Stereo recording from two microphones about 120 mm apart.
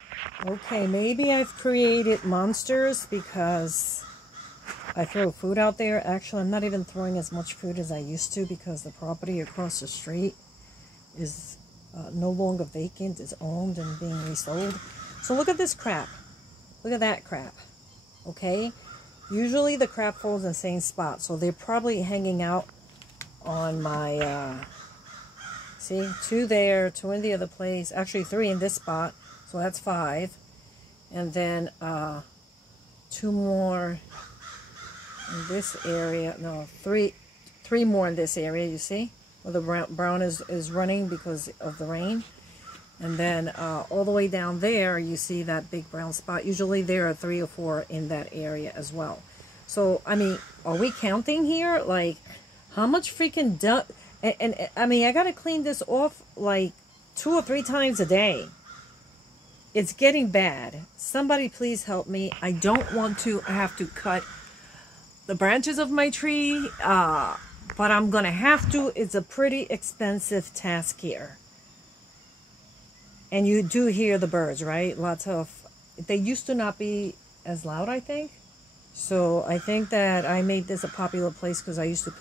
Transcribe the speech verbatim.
Okay, maybe I've created monsters because I throw food out there. Actually, I'm not even throwing as much food as I used to because the property across the street is uh, no longer vacant. It's owned and being resold. So look at this crap. Look at that crap. Okay? Usually the crap falls in the same spot. So they're probably hanging out on my... Uh, see? Two there, two in the other place. Actually, three in this spot. So that's five. And then uh, two more in this area. No, three three more in this area, you see? Where the brown, brown is, is running because of the rain. And then uh, all the way down there, you see that big brown spot. Usually there are three or four in that area as well. So, I mean, are we counting here? Like, how much freaking dust? And, and, I mean, I got to clean this off like two or three times a day. It's getting bad. Somebody please help me. I don't want to have to cut the branches of my tree, uh, but I'm going to have to. It's a pretty expensive task here. And you do hear the birds, right? Lots of, they used to not be as loud, I think. So I think that I made this a popular place because I used to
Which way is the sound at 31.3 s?
25° left (ahead or behind).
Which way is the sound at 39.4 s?
15° left (ahead or behind).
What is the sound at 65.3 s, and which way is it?
A woman's voice, centre (ahead or behind).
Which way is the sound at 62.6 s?
15° left (ahead or behind).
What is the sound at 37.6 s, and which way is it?
Speech, 20° left (ahead or behind).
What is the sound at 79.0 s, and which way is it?
Speech, 15° left (ahead or behind).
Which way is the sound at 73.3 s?
15° left (ahead or behind).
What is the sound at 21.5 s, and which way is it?
Speech, 20° left (ahead or behind).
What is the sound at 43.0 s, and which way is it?
Speech, 10° left (ahead or behind).